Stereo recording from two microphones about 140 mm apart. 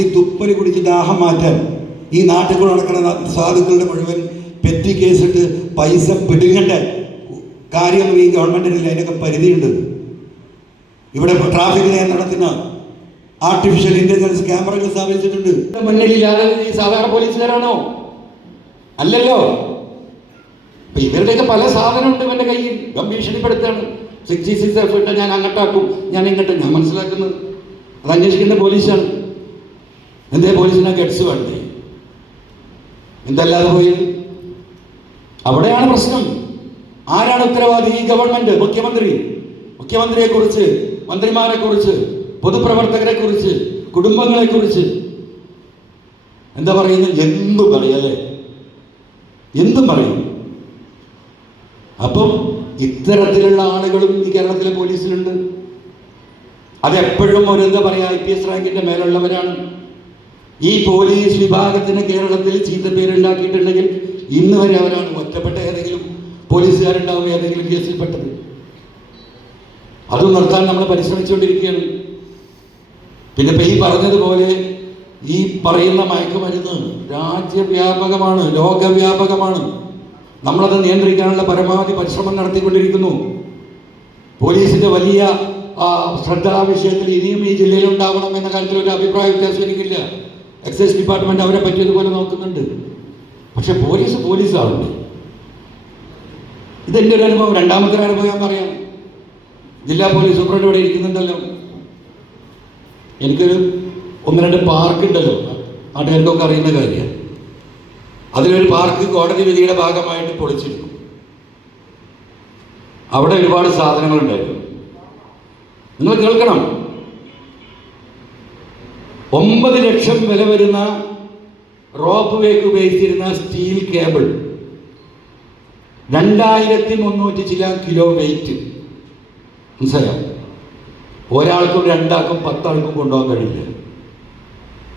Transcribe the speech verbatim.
തുപ്പല് കുടിച്ച് ദാഹം മാറ്റാൻ ഈ നാട്ടിൽ കൂടെ നടക്കുന്ന സാധുക്കളുടെ മുഴുവൻ പെറ്റി കേസിട്ട് പൈസ പിടുങ്ങേണ്ട കാര്യമൊന്നും ഈ ഗവൺമെൻറ്റിനില്ല. അതിനൊക്കെ പരിധിയുണ്ട്. ഇവിടെ ട്രാഫിക് നിയന്ത്രണത്തിന് ആർട്ടിഫിഷ്യൽ ഇന്റലിജൻസ് ക്യാമറകൾ സ്ഥാപിച്ചിട്ടുണ്ട്. മുന്നിലില്ലാതെ ഈ സാധാരണ പോലീസുകാരാണോ? അല്ലല്ലോ. അപ്പൊ ഇവരുടെയൊക്കെ പല സാധനമുണ്ട് ഇവന്റെ കയ്യിൽ. ഭീഷണിപ്പെടുത്താണ്. സിക്സ്റ്റി സിക്സ് എഫ് ഇട്ട് ഞാൻ അങ്ങോട്ടാക്കും, ഞാൻ ഇങ്ങോട്ട്. ഞാൻ മനസ്സിലാക്കുന്നത് അത് അന്വേഷിക്കേണ്ട പോലീസാണ്. എന്തേ പോലീസിനെ ഗഡ്സ് വേണ്ടേ? എന്തല്ലാതെ പോയത്? അവിടെയാണ് പ്രശ്നം. ആരാണ് ഉത്തരവാദി? ഈ ഗവൺമെന്റ്, മുഖ്യമന്ത്രി. മുഖ്യമന്ത്രിയെ കുറിച്ച്, മന്ത്രിമാരെ കുറിച്ച്, പൊതുപ്രവർത്തകരെ കുറിച്ച്, കുടുംബങ്ങളെ കുറിച്ച് എന്താ പറയുന്നത്? എന്തും പറയല്ലേ, എന്തും പറയും. അപ്പം ഇത്തരത്തിലുള്ള ആളുകളും ഈ കേരളത്തിലെ പോലീസിലുണ്ട്. അതെപ്പോഴും ഒരു എന്താ പറയാ, ഐ പി എസ് റാങ്കിന്റെ മേലുള്ളവരാണ്. ഈ പോലീസ് വിഭാഗത്തിന് കേരളത്തിൽ ചീത്തപ്പേരുണ്ടാക്കിയിട്ടുണ്ടെങ്കിൽ ഇന്ന് വരെ അവരാണ് ഒറ്റപ്പെട്ട ഏതെങ്കിലും പോലീസുകാരുണ്ടാവും ഏതെങ്കിലും കേസിൽപ്പെട്ടത്. അതും നിർത്താൻ നമ്മൾ പരിശ്രമിച്ചുകൊണ്ടിരിക്കുകയാണ്. പിന്നെ ഇപ്പം ഈ പറഞ്ഞതുപോലെ ഈ പറയുന്ന മയക്കുമരുന്ന് രാജ്യവ്യാപകമാണ്, ലോകവ്യാപകമാണ്. നമ്മളത് നിയന്ത്രിക്കാനുള്ള പരമാവധി പരിശ്രമം നടത്തിക്കൊണ്ടിരിക്കുന്നു. പോലീസിന്റെ വലിയ ശ്രദ്ധ ആ വിഷയത്തിൽ ഇനിയും ഈ ജില്ലയിൽ ഉണ്ടാവണം എന്ന കാര്യത്തിൽ ഒരു അഭിപ്രായ വ്യത്യാസം എനിക്കില്ല. എക്സൈസ് ഡിപ്പാർട്ട്മെന്റ് അവരെ പറ്റിയതുപോലെ നോക്കുന്നുണ്ട്. പക്ഷെ പോലീസ് പോലീസാവുണ്ട്. ഇതെൻ്റെ ഒരു അനുഭവം. രണ്ടാമത്തെ ഒരു അനുഭവം ഞാൻ പറയാം. ജില്ലാ പോലീസ് സൂപ്രണ്ട് ഇവിടെ ഇരിക്കുന്നുണ്ടല്ലോ. എനിക്കൊരു ഒന്ന് രണ്ട് പാർക്ക് ഉണ്ടല്ലോ, നാട്ടുകാർക്കൊക്കെ അറിയുന്ന കാര്യമാണ്. അതിലൊരു പാർക്ക് കോടതി വിധിയുടെ ഭാഗമായിട്ട് പൊളിച്ചിരുന്നു. അവിടെ ഒരുപാട് സാധനങ്ങളുണ്ടായിരുന്നു. നിങ്ങൾ കേൾക്കണം. ഒമ്പത് ലക്ഷം വില വരുന്ന റോപ്പ് വേക്ക് ഉപയോഗിച്ചിരുന്ന സ്റ്റീൽ കേബിൾ, രണ്ടായിരത്തി മുന്നൂറ്റി ചില കിലോ വെയിറ്റ്. മനസ്സിലായോ? ഒരാൾക്കും രണ്ടാൾക്കും പത്താൾക്കും കൊണ്ടുപോകാൻ കഴിയില്ല.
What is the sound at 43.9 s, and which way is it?
A man's voice, 25° right (ahead or behind).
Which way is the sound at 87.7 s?
25° right (ahead or behind).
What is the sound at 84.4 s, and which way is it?
A man's voice, 25° right (ahead or behind).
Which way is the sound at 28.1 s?
20° right (ahead or behind).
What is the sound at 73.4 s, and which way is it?
A man's voice, 30° right (ahead or behind).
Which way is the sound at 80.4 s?
25° right (ahead or behind).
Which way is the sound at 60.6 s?
30° right (ahead or behind).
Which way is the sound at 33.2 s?
20° right (ahead or behind).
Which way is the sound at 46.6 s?
20° right (ahead or behind).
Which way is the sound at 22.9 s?
25° right (ahead or behind).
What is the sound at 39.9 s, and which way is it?
A man's voice, 25° right (ahead or behind).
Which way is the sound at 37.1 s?
20° right (ahead or behind).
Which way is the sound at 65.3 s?
25° right (ahead or behind).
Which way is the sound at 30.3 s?
25° right (ahead or behind).